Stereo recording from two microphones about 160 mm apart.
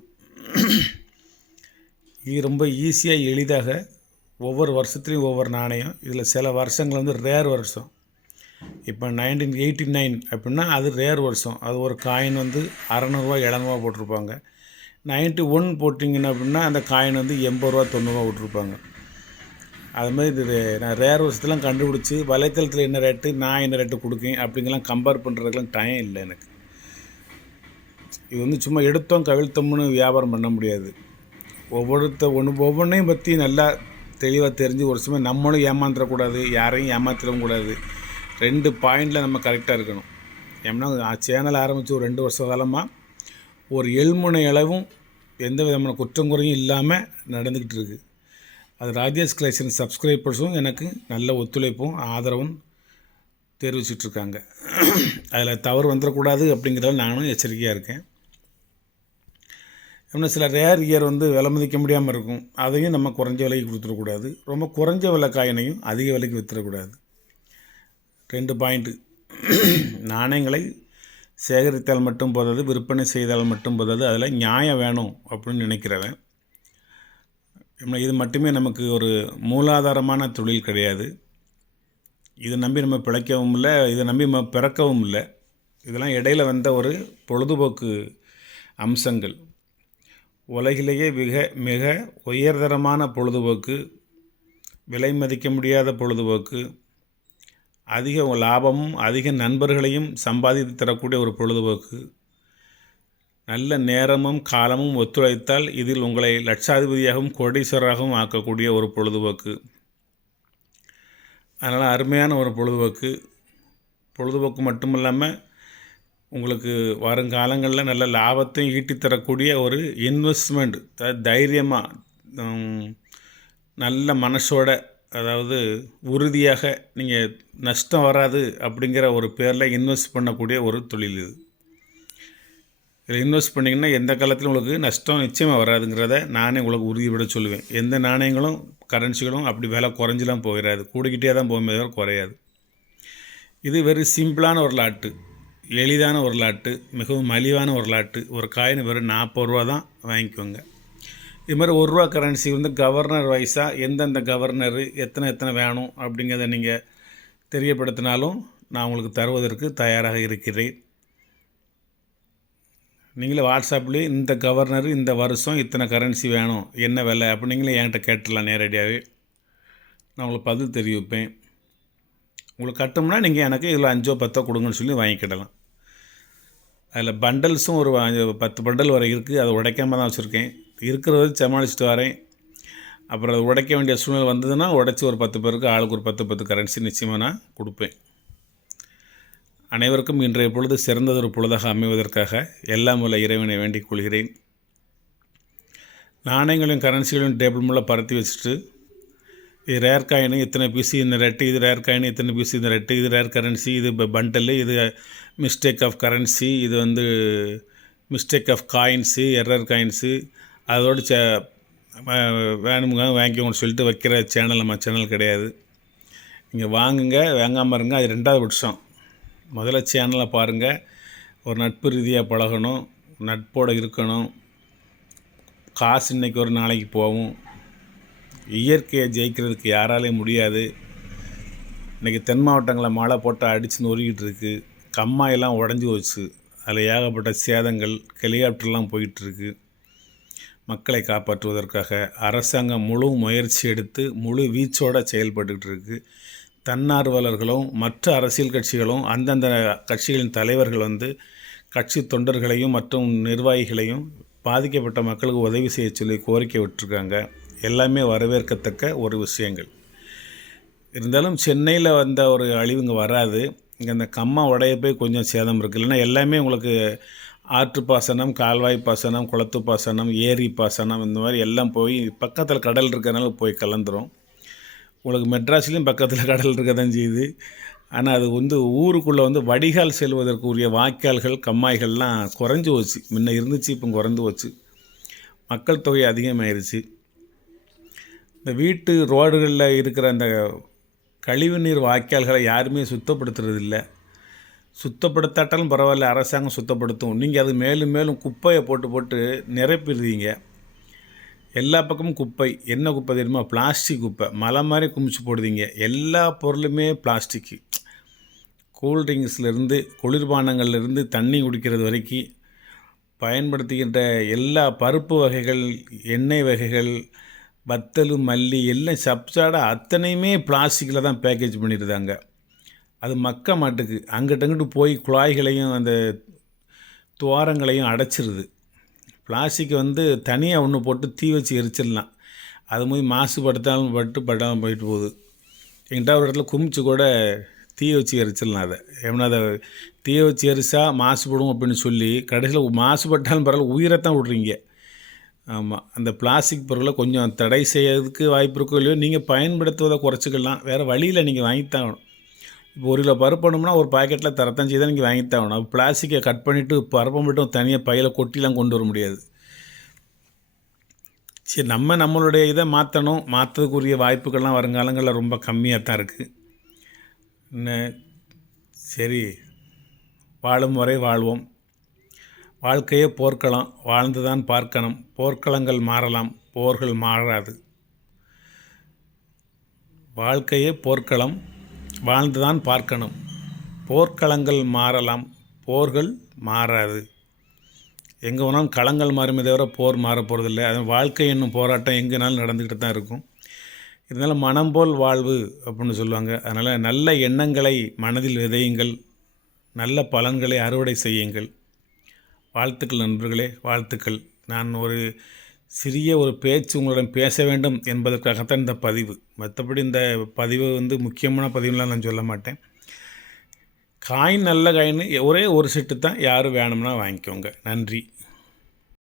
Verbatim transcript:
இது ரொம்ப ஈஸியாக எளிதாக ஒவ்வொரு வருஷத்துலேயும் ஒவ்வொரு நாணயம். இதில் சில வருஷங்கள் வந்து ரேர் வருஷம். இப்போ நைன்டீன் எயிட்டி நைன் அப்படின்னா அது ரேர் வருஷம். அது ஒரு காயின் வந்து அறநூறுவா எழுநூறுவா போட்டிருப்பாங்க. நைன்ட்டி ஒன் போட்டிங்கன்னா அப்படின்னா அந்த காயின் வந்து எண்பது ரூபா தொண்ணூறுவா போட்டிருப்பாங்க. அதுமாதிரி இது நான் ரேர் வருஷத்துலாம் கண்டுபிடிச்சி வலைத்தளத்தில் என்ன ரேட்டு நான் என்ன ரேட்டு கொடுக்கேன் அப்படிங்கலாம் கம்பேர் பண்ணுறதுக்கெலாம் டைம் இல்லை எனக்கு. இது வந்து சும்மா எடுத்தோம் கவிழ்த்தோம்னு வியாபாரம் பண்ண முடியாது. ஒவ்வொருத்த ஒன்று ஒவ்வொன்றையும் பற்றி நல்லா தெளிவாக தெரிஞ்சு ஒரு சமயம் நம்மளும் ஏமாந்துடக்கூடாது, யாரையும் ஏமாற்றிடவும் கூடாது. ரெண்டு பாயிண்டில் நம்ம கரெக்டாக இருக்கணும். ஏன்னா சேனல் ஆரம்பித்து ஒரு ரெண்டு வருஷ காலமாக ஒரு எள்முனை அளவும் எந்த விதமான குற்றம் குறையும் இல்லாமல் நடந்துக்கிட்டு இருக்குது. அது ராஜேஷ் கலெக்ஷன் சப்ஸ்கிரைபர்ஸும் எனக்கு நல்ல ஒத்துழைப்பும் ஆதரவும் தெரிவிச்சிட்ருக்காங்க. அதில் தவறு வந்துடக்கூடாது அப்படிங்கிறதால நானும் எச்சரிக்கையாக இருக்கேன். இன்னும் சில ரேர் இயர் வந்து விலை மதிக்க முடியாமல் இருக்கும். அதையும் நம்ம குறைஞ்ச விலைக்கு கொடுத்துடக்கூடாது. ரொம்ப குறைஞ்ச விலை காயினையும் அதிக விலைக்கு விற்றுடக்கூடாது. ரெண்டு பாயிண்ட்டு. நாணயங்களை சேகரித்தால் மட்டும் போதாது, விற்பனை செய்தால் மட்டும் போதாது. அதில் நியாயம் வேணும் அப்படின்னு நினைக்கிறவன். இது மட்டுமே நமக்கு ஒரு மூலாதாரமான தொழில் கிடையாது. இதை நம்பி நம்ம பிழைக்கவும் இல்லை, இதை நம்பி நம்ம பிறக்கவும் இல்லை. இதெல்லாம் இடையில் வந்த ஒரு பொழுதுபோக்கு அம்சங்கள். உலகிலேயே மிக மிக உயர்தரமான பொழுதுபோக்கு, விலை மதிக்க முடியாத பொழுதுபோக்கு, அதிக லாபமும் அதிக நண்பர்களையும் சம்பாதித்து தரக்கூடிய ஒரு பொழுதுபோக்கு. நல்ல நேரமும் காலமும் ஒத்துழைத்தால் இதில் உங்களை லட்சாதிபதியாகவும் கோடீஸ்வரராகவும் ஆக்கக்கூடிய ஒரு பொழுதுபோக்கு. அதனால் அருமையான ஒரு பொழுதுபோக்கு. பொழுதுபோக்கு மட்டும் இல்லாமல் உங்களுக்கு வருங்காலங்களில் நல்ல லாபத்தையும் ஈட்டித்தரக்கூடிய ஒரு இன்வெஸ்ட்மெண்ட். தைரியமாக நல்ல மனசோட, அதாவது உறுதியாக நீங்கள் நஷ்டம் வராது அப்படிங்கிற ஒரு பேரில் இன்வெஸ்ட் பண்ணக்கூடிய ஒரு தொழில் இது. இதில் இன்வெஸ்ட் பண்ணிங்கன்னா எந்த காலத்திலும் உங்களுக்கு நஷ்டம் நிச்சயமாக வராதுங்கிறத நானே உங்களுக்கு உறுதிப்பட சொல்லுவேன். எந்த நாணயங்களும் கரன்சிகளும் அப்படி விலை குறைஞ்சலாம் போயிடாது, கூடிக்கிட்டே தான் போகும்போது தவிர குறையாது. இது வெறும் சிம்பிளான ஒரு லாட்டு, எளிதான ஒரு லாட்டு, மிகவும் மலிவான ஒரு லாட்டு. ஒரு காயின் வெறும் நாற்பது ரூபா தான் வாங்கிக்கோங்க. இது மாதிரி ஒரு ரூபா கரன்சி வந்து கவர்னர் வைஸாக எந்தெந்த கவர்னரு எத்தனை எத்தனை வேணும் அப்படிங்கிறத நீங்கள் தெரியப்படுத்தினாலும் நான் உங்களுக்கு தருவதற்கு தயாராக இருக்கிறேன். நீங்களே வாட்ஸ்அப்லேயே இந்த கவர்னர் இந்த வருஷம் இத்தனை கரன்சி வேணும், என்ன விலை அப்படி நீங்களே என்கிட்ட கேட்டுடலாம் நேரடியாகவே. நான் உங்களுக்கு பதில் தெரிவிப்பேன். உங்களுக்கு கட்டணும்னா நீங்கள் எனக்கு இதில் அஞ்சோ பத்தோ கொடுங்கன்னு சொல்லி வாங்கிக்கிடலாம். அதில் பண்டல்ஸும் ஒரு பத்து பண்டல் வரை இருக்குது. அதை உடைக்காமல் தான் வச்சுருக்கேன். இருக்கிறத சமாளிச்சுட்டு வரேன். அப்புறம் அது உடைக்க வேண்டிய சூழ்நிலை வந்ததுன்னா உடைச்சி ஒரு பத்து பேருக்கு ஆளுக்கு ஒரு பத்து பத்து கரன்சி நிச்சயமாக நான் கொடுப்பேன். அனைவருக்கும் இன்றைய பொழுது சிறந்ததொரு பொழுதாக அமைவதற்காக எல்லாம் உள்ள இறைவனை வேண்டிக் கொள்கிறேன். நாணயங்களையும் கரன்சிகளையும் டேபிள் மூலம் பரத்தி வச்சுட்டு, இது ரேர் காயின் இத்தனை பீஸு இந்த ரேட்டு, இது ரேர் காயின் இத்தனை பீஸு இந்த ரேட்டு, இது ரேர் கரன்சி, இது பண்டலு, இது மிஸ்டேக் ஆஃப் கரன்சி, இது வந்து mistake of coins, error coins, அதோடு சே வேணுமுங்க வாங்கிக்கோங்கன்னு சொல்லிட்டு வைக்கிற சேனல் நம்ம சேனல் கிடையாது. நீங்கள் வாங்குங்க, வாங்காமல் இருங்க, அது ரெண்டாவது பட்சம். முதல்ல சேனலை பாருங்கள். ஒரு நட்பு ரீதியாக பழகணும், நட்போடு இருக்கணும். காசு இன்றைக்கி ஒரு நாளைக்கு போகும். இயற்கையை ஜெயிக்கிறதுக்கு யாராலையும் முடியாது. இன்றைக்கி தென் மாவட்டங்களில் மழை போட்டால் அடித்து நொறுக்கிட்டு இருக்குது. கம்மாயெல்லாம் உடஞ்சி போச்சு. அதில் ஏகப்பட்ட சேதங்கள். ஹெலிகாப்டர்லாம் போயிட்டுருக்கு. மக்களை காப்பாற்றுவதற்காக அரசாங்கம் முழு முயற்சி எடுத்து முழு வீச்சோடு செயல்பட்டுக்கிட்டு இருக்குது. தன்னார்வலர்களும் மற்ற அரசியல் கட்சிகளும் அந்தந்த கட்சிகளின் தலைவர்கள் வந்து கட்சி தொண்டர்களையும் மற்றும் நிர்வாகிகளையும் பாதிக்கப்பட்ட மக்களுக்கு உதவி செய்ய சொல்லி கோரிக்கை விட்டுருக்காங்க. எல்லாமே வரவேற்கத்தக்க ஒரு விஷயங்கள். இருந்தாலும் சென்னையில் வந்த ஒரு அழிவுங்க வராது. இங்கே அந்த கம்மா உடைய போய் கொஞ்சம் சேதம் இருக்குது. இல்லைன்னா எல்லாமே உங்களுக்கு ஆற்று பாசனம், கால்வாய் பாசனம், குளத்து பாசனம், ஏரி பாசனம் இந்த மாதிரி எல்லாம் போய் பக்கத்தில் கடல் இருக்கிறதுனால போய் கலந்துரும். உங்களுக்கு மெட்ராஸ்லேயும் பக்கத்தில் கடல் இருக்க தான் செய்யுது. ஆனால் அது வந்து ஊருக்குள்ளே வந்து வடிகால் செல்வதற்குரிய வாய்க்கால்கள் கம்மாய்கள்லாம் குறைஞ்சி போச்சு. முன்ன இருந்துச்சு, இப்போ குறைந்து போச்சு. மக்கள் தொகை அதிகமாகிருச்சு. இந்த வீட்டு ரோடுகளில் இருக்கிற அந்த கழிவுநீர் வாய்க்கால்களை யாருமே சுத்தப்படுத்துறதில்லை. சுத்தப்படுத்தாட்டாலும் பரவாயில்ல, அரசாங்கம் சுத்தப்படுத்தும். நீங்கள் அது மேலும் மேலும் குப்பையை போட்டு போட்டு நிரப்பிடுவீங்க. எல்லா பக்கமும் குப்பை. என்ன குப்பை தெரியுமா? பிளாஸ்டிக் குப்பை. மலை மாதிரி குமிச்சு போடுவீங்க. எல்லா பொருளுமே பிளாஸ்டிக்கு. கூல்ட்ரிங்க்ஸ்லேருந்து குளிர்பானங்கள்லேருந்து தண்ணி குடிக்கிறது வரைக்கும் பயன்படுத்துகின்ற எல்லா பருப்பு வகைகள், எண்ணெய் வகைகள், வத்தல், மல்லி எல்லாம் சப்சாடா அத்தனையுமே பிளாஸ்டிக்கில் தான் பேக்கேஜ் பண்ணிடுறாங்க. அது மக்க மாட்டுக்கு அங்கிட்டங்கிட்டு போய் குழாய்களையும் அந்த துவாரங்களையும் அடைச்சிருது. பிளாஸ்டிக்கை வந்து தனியாக ஒன்று போட்டு தீ வச்சு எரிச்சிடலாம். அது போய் மாசுபடுத்தாலும் பட்டு பட்டாலும் போயிட்டு போகுது. எங்கிட்ட ஒரு இடத்துல குமிச்சு கூட தீ வச்சு எரிச்சிடலாம். அதை ஏன்னா அதை தீயை வச்சு எரிச்சா மாசுபடும் அப்படின்னு சொல்லி கடைசியில் மாசுபட்டாலும் பரவாயில்ல, உயிரைத்தான் விட்றீங்க. ஆமாம், அந்த பிளாஸ்டிக் பொருளை கொஞ்சம் தடை செய்யறதுக்கு வாய்ப்பு இருக்கோ இல்லையோ, நீங்கள் பயன்படுத்துவதை குறைச்சிக்கலாம். வேறு வழியில் நீங்கள் வாங்கித்தாகணும். இப்போ ஒரு கிலோ பருப்பணும்னா ஒரு பாக்கெட்டில் தரத்தான் செய்தால் நீங்கள் வாங்கித்தாகணும். அப்போ பிளாஸ்டிக்கை கட் பண்ணிவிட்டு பருப்பை மட்டும் தனியாக பையில் கொட்டிலாம் கொண்டு வர முடியாது. சரி, நம்ம நம்மளுடைய இதை மாற்றணும். மாற்றதுக்குரிய வாய்ப்புகள்லாம் வருங்காலங்களில் ரொம்ப கம்மியாக தான் இருக்குது. என்ன சரி, வாழும் வரை வாழ்வோம். வாழ்க்கையே போர்க்களம், வாழ்ந்து தான் பார்க்கணும். போர்க்களங்கள் மாறலாம், போர்கள் மாறாது. வாழ்க்கையே போர்க்களம், வாழ்ந்து தான் பார்க்கணும். போர்க்களங்கள் மாறலாம், போர்கள் மாறாது. எங்கே வேணாலும் களங்கள் மாறுமே தவிர போர் மாற போகிறதில்லை. அது வாழ்க்கை என்னும் போராட்டம் எங்கேனாலும் நடந்துக்கிட்டு தான் இருக்கும். இதனால் மனம் போல் வாழ்வு அப்படின்னு சொல்லுவாங்க. அதனால் நல்ல எண்ணங்களை மனதில் விதையுங்கள், நல்ல பலன்களை அறுவடை செய்யுங்கள். வாழ்த்துக்கள் நண்பர்களே, வாழ்த்துக்கள். நான் ஒரு சிறிய ஒரு பேச்சு உங்களிடம் பேச வேண்டும் என்பதற்காகத்தான் இந்த பதிவு. மற்றபடி இந்த பதிவு வந்து முக்கியமான பதிவுலாம் நான் சொல்ல மாட்டேன். காயின் நல்ல காயின் ஒரே ஒரு செட்டு தான், யாரும் வேணும்னா வாங்கிக்கோங்க. நன்றி.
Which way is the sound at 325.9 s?
35° left (ahead or behind).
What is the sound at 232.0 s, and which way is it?
Speech, 35° left (ahead or behind).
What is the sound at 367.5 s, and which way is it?
A man's voice, 25° left (ahead or behind).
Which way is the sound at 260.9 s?
40° left (ahead or behind).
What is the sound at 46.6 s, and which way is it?
Speech, 35° left (ahead or behind).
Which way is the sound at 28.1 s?
10° right (ahead or behind).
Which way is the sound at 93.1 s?
35° left (ahead or behind).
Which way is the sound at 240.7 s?
35° left (ahead or behind).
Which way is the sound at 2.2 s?
30° left (ahead or behind).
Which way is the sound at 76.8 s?
30° left (ahead or behind).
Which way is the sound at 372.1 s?
35° left (ahead or behind).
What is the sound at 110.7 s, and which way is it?
Speech, 40° left (ahead or behind).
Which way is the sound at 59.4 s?
30° left (ahead or behind).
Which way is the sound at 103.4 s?
40° left (ahead or behind).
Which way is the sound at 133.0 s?
40° left (ahead or behind).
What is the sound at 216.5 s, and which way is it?
Speech, 35° left (ahead or behind).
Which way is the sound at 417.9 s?
30° left (ahead or behind).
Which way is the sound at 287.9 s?
35° left (ahead or behind).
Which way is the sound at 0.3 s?
30° left (ahead or behind).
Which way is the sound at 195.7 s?
40° left (ahead or behind).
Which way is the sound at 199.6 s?
40° left (ahead or behind).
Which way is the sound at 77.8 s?
35° left (ahead or behind).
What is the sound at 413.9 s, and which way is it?
A man's voice, 35° left (ahead or behind).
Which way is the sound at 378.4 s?
35° left (ahead or behind).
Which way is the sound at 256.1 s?
35° left (ahead or behind).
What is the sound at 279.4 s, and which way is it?
A man's voice, 45° left (ahead or behind).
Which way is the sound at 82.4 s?
35° left (ahead or behind).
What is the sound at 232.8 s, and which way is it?
Speech, 35° left (ahead or behind).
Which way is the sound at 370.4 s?
30° left (ahead or behind).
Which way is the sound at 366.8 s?
30° left (ahead or behind).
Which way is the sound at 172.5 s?
30° left (ahead or behind).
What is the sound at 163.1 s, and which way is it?
A man's voice, 30° left (ahead or behind).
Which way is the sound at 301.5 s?
35° left (ahead or behind).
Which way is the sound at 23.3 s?
35° left (ahead or behind).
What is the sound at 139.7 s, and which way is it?
A man's voice, 40° left (ahead or behind).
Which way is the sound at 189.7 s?
45° left (ahead or behind).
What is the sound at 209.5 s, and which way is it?
Speech, 40° left (ahead or behind).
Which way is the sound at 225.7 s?
35° left (ahead or behind).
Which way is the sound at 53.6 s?
35° left (ahead or behind).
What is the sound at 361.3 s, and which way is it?
Speech, 45° left (ahead or behind).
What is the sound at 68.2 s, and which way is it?
Speech, 30° left (ahead or behind).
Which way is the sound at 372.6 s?
35° left (ahead or behind).